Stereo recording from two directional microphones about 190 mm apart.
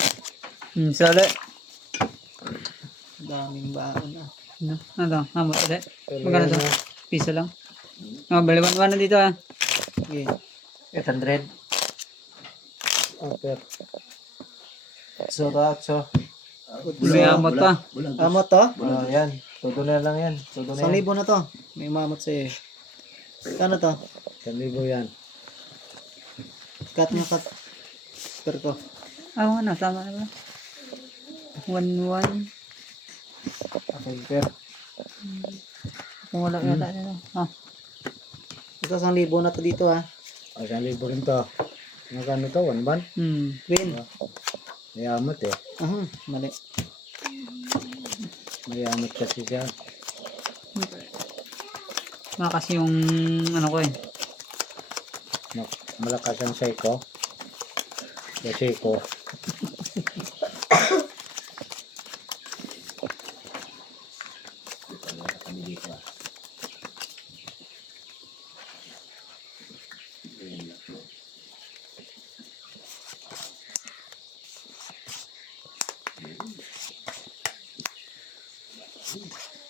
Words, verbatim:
Sala. Daming baon na. Ano? Ano lang? Hamot ulit? Magkano ito? Piso lang? Oh, baliwan-wan na dito ah. Okay. eight hundred. Okay. So, so. May amot pa. Amot to? Oh, yan. Todo na lang yan. Todo na yan. Isang libo na to. May mamot sa'yo eh. Kano to? Isang libo yan. Cut nyo, cut. Per ko. Ah, ano? Tama na ba? one one. Okay, per. Kung wala yata nyo. Ah. Ito, isang libo na to dito ha. Ah, isang libo rin to. Magkano to? One ban? Hmm. Win. Mayamot eh. Aha, mali. Mayamot kasi siya. Malakas yung ano ko eh. Malakas ang Seiko. Yung Seiko.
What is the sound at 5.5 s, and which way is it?
Speech, 30° left (ahead or behind).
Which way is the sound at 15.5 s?
40° left (ahead or behind).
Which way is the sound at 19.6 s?
45° left (ahead or behind).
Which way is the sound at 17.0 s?
5° right (ahead or behind).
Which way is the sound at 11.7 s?
30° left (ahead or behind).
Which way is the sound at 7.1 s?
5° right (ahead or behind).